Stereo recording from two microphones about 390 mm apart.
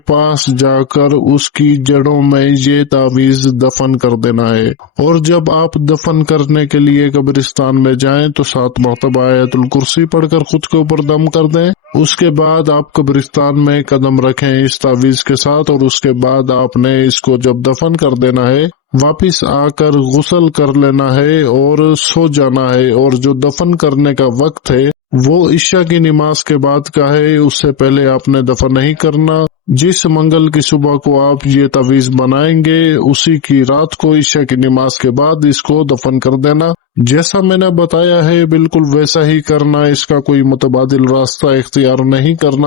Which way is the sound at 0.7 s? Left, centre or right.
Left.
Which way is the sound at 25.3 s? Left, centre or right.
Left.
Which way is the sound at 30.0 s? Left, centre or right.
Left.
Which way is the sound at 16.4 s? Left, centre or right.
Left.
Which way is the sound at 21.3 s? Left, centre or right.
Left.